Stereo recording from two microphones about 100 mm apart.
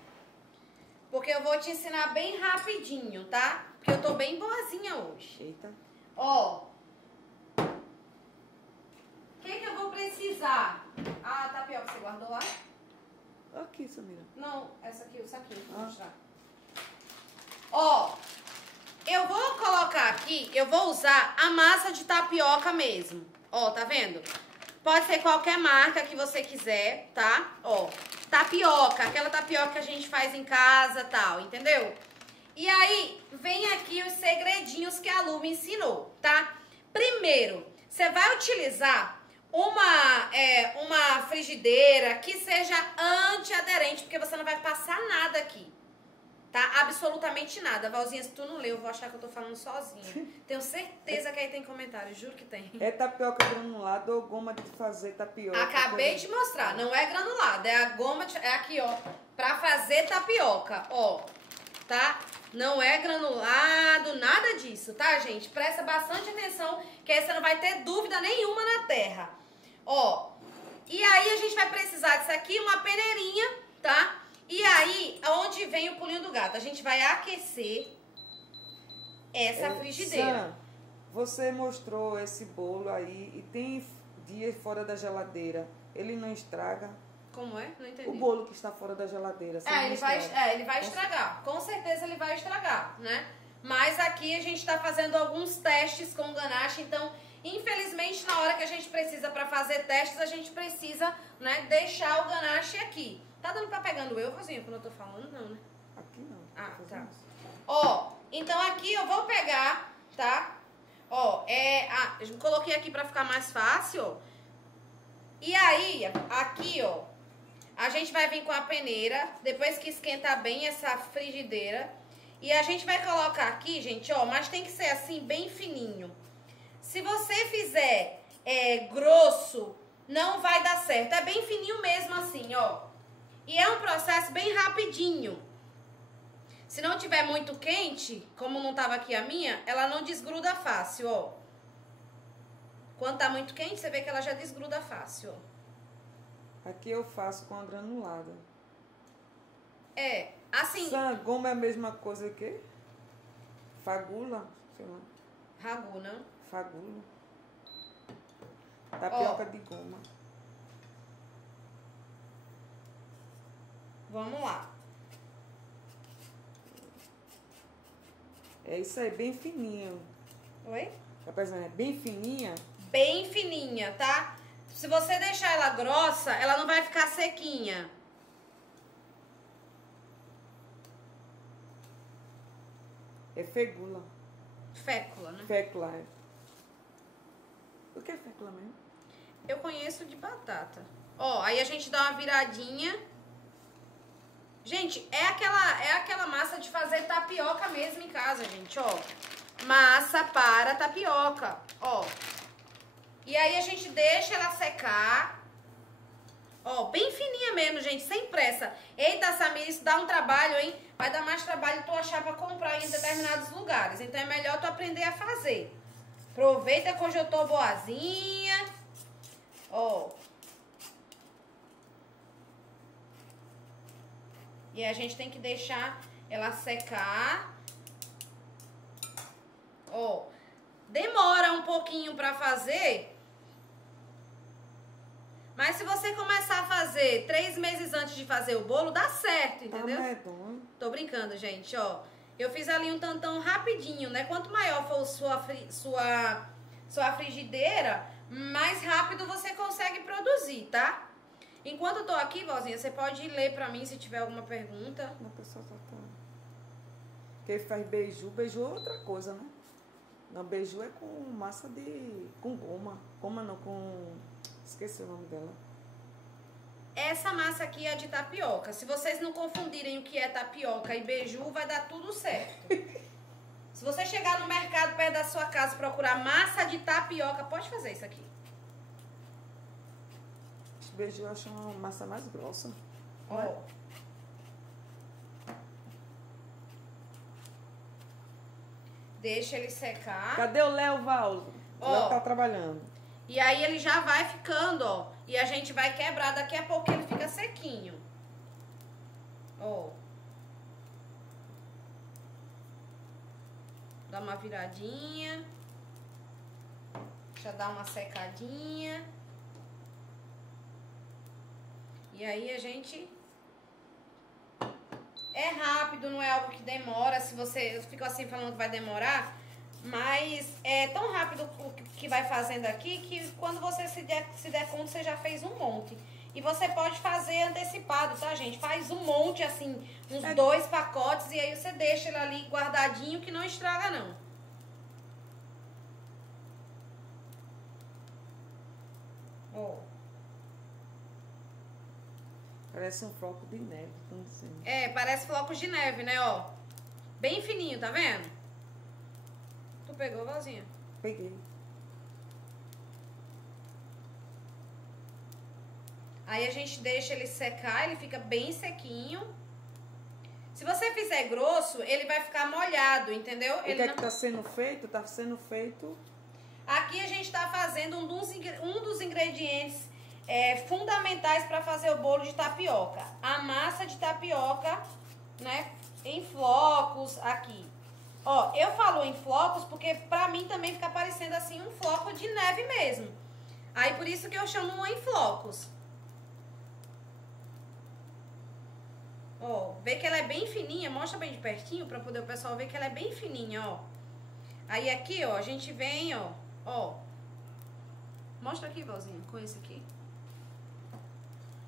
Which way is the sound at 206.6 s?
5° right (ahead or behind).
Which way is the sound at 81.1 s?
35° right (ahead or behind).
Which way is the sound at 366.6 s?
5° left (ahead or behind).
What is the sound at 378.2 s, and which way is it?
A woman's voice, 5° right (ahead or behind).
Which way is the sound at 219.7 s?
5° right (ahead or behind).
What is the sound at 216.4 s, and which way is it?
A woman's voice, 5° right (ahead or behind).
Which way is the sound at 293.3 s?
10° right (ahead or behind).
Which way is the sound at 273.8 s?
10° left (ahead or behind).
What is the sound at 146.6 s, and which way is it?
Speech, 35° right (ahead or behind).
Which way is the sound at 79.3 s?
5° right (ahead or behind).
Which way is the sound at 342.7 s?
20° right (ahead or behind).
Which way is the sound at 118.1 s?
Centre (ahead or behind).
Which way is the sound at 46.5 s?
Centre (ahead or behind).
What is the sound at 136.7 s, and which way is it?
A woman's voice, centre (ahead or behind).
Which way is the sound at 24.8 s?
5° right (ahead or behind).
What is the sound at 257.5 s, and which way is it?
Speech, 25° right (ahead or behind).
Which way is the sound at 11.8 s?
15° left (ahead or behind).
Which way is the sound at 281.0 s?
25° right (ahead or behind).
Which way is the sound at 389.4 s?
Centre (ahead or behind).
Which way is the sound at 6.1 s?
15° left (ahead or behind).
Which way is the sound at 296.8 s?
5° left (ahead or behind).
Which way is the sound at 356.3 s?
Centre (ahead or behind).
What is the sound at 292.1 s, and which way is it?
A woman's voice, 25° right (ahead or behind).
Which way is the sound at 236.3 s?
Centre (ahead or behind).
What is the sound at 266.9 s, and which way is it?
A woman's voice, centre (ahead or behind).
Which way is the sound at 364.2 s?
35° right (ahead or behind).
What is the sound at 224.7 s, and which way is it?
A woman's voice, 10° right (ahead or behind).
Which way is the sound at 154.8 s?
35° right (ahead or behind).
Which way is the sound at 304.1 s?
Centre (ahead or behind).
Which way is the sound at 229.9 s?
Centre (ahead or behind).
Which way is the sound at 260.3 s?
30° right (ahead or behind).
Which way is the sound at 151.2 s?
30° right (ahead or behind).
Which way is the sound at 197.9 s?
Centre (ahead or behind).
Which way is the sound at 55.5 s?
Centre (ahead or behind).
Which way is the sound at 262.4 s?
25° right (ahead or behind).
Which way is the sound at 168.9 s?
30° right (ahead or behind).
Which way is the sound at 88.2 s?
25° right (ahead or behind).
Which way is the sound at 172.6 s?
Centre (ahead or behind).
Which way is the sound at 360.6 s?
Centre (ahead or behind).